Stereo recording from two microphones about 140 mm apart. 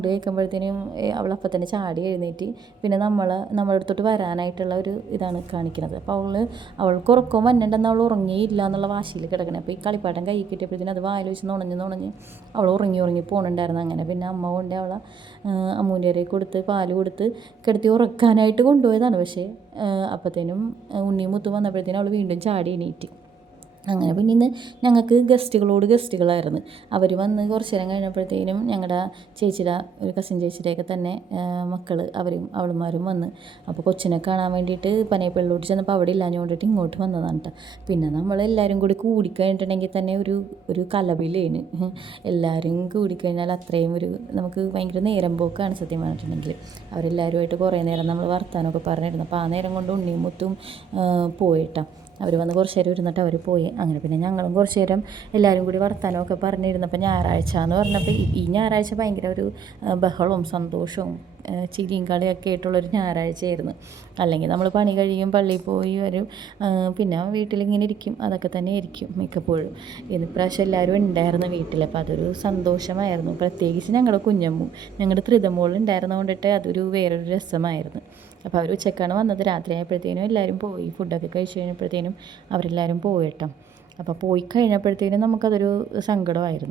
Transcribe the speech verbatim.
കേൾക്കുമ്പോഴത്തേനും അവളപ്പം തന്നെ ചാടി എഴുന്നേറ്റ് പിന്നെ നമ്മളെ നമ്മുടെ അടുത്തോട്ട് വരാനായിട്ടുള്ള ഒരു ഇതാണ് കാണിക്കുന്നത്. അപ്പോൾ അവൾ അവൾക്ക് ഉറക്കം വന്നിട്ടുണ്ടെന്ന് അവൾ ഉറങ്ങിയില്ല എന്നുള്ള വാശിയിൽ കിടക്കണേ. അപ്പോൾ ഈ കളിപ്പാട്ടം കൈ കിട്ടിയപ്പോഴത്തേനും അത് വായിൽ വെച്ച് നുണഞ്ഞ് നുണഞ്ഞ് അവൾ ഉറങ്ങി ഉറങ്ങി പോകണുണ്ടായിരുന്നു. അങ്ങനെ പിന്നെ അമ്മ കൊണ്ട് അവളെ അമ്മൂൻ്റെ ഇരയിൽ കൊടുത്ത് പാല് കൊടുത്ത് കിടത്തി ഉറക്കാനായിട്ട് കൊണ്ടുപോയതാണ്. പക്ഷേ അപ്പോഴത്തേനും ഉണ്ണി മുത്ത് വന്നപ്പോഴത്തേനും അവൾ വീണ്ടും ചാടി എണീറ്റ്. അങ്ങനെ പിന്നെ ഇന്ന് ഞങ്ങൾക്ക് ഗസ്റ്റുകളോട് ഗസ്റ്റുകളായിരുന്നു. അവർ വന്ന് കുറച്ച് നേരം കഴിഞ്ഞപ്പോഴത്തേനും ഞങ്ങളുടെ ചേച്ചിയുടെ ഒരു കസിൻ ചേച്ചിയുടെയൊക്കെ തന്നെ മക്കൾ അവരും അവളുമാരും വന്ന്. അപ്പോൾ കൊച്ചിനെ കാണാൻ വേണ്ടിയിട്ട് പനയപ്പള്ളിലോട്ട് ചെന്നപ്പോൾ അവിടെ ഇല്ലാഞ്ഞുകൊണ്ടിട്ട് ഇങ്ങോട്ട് വന്നതാണ് കേട്ടോ. പിന്നെ നമ്മളെല്ലാവരും കൂടി കൂടിക്കഴിഞ്ഞിട്ടുണ്ടെങ്കിൽ തന്നെ ഒരു ഒരു കലപിലേന്. എല്ലാവരും കൂടിക്കഴിഞ്ഞാൽ അത്രയും ഒരു നമുക്ക് ഭയങ്കര നേരം പോക്കാണ് സത്യം പറഞ്ഞിട്ടുണ്ടെങ്കിൽ. അവരെല്ലാവരുമായിട്ട് കുറേ നേരം നമ്മൾ വർത്താനമൊക്കെ പറഞ്ഞിരുന്നു. അപ്പോൾ ആ നേരം കൊണ്ട് ഉണ്ണിയും മുത്തും പോയിട്ടാണ്. അവർ വന്ന് കുറച്ച് നേരം ഇരുന്നിട്ട് അവർ പോയി. അങ്ങനെ പിന്നെ ഞങ്ങളും കുറച്ച് നേരം എല്ലാവരും കൂടി വർത്താനമൊക്കെ പറഞ്ഞിരുന്നപ്പോൾ ഞായറാഴ്ച എന്ന് പറഞ്ഞപ്പോൾ ഈ ഞായറാഴ്ച ഭയങ്കര ഒരു ബഹളവും സന്തോഷവും ചിരിയും കളിയൊക്കെ ആയിട്ടുള്ളൊരു ഞായറാഴ്ചയായിരുന്നു. അല്ലെങ്കിൽ നമ്മൾ പണി കഴിയും പള്ളിയിൽ പോയി വരും പിന്നെ വീട്ടിലിങ്ങനെ ഇരിക്കും. അതൊക്കെ തന്നെ ആയിരിക്കും മിക്കപ്പോഴും. ഇപ്രാവശ്യം എല്ലാവരും ഉണ്ടായിരുന്നു വീട്ടിൽ. അപ്പോൾ അതൊരു സന്തോഷമായിരുന്നു. പ്രത്യേകിച്ച് ഞങ്ങളുടെ കുഞ്ഞമ്മു ഞങ്ങളുടെ ത്രിതമോൾ ഉണ്ടായിരുന്നത് കൊണ്ടിട്ട് അതൊരു വേറൊരു രസമായിരുന്നു. അപ്പോൾ അവർ ഉച്ചക്കാണ് വന്നത്. രാത്രി ആയപ്പോഴത്തേനും എല്ലാവരും പോയി. ഫുഡൊക്കെ കഴിച്ച് കഴിഞ്ഞപ്പോഴത്തേനും അവരെല്ലാവരും പോയിട്ടോ. അപ്പോൾ പോയി കഴിഞ്ഞപ്പോഴത്തേനും നമുക്കതൊരു സങ്കടമായിരുന്നു.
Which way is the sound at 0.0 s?
30° right (ahead or behind).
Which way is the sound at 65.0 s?
35° right (ahead or behind).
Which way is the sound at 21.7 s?
40° right (ahead or behind).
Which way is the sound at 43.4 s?
35° right (ahead or behind).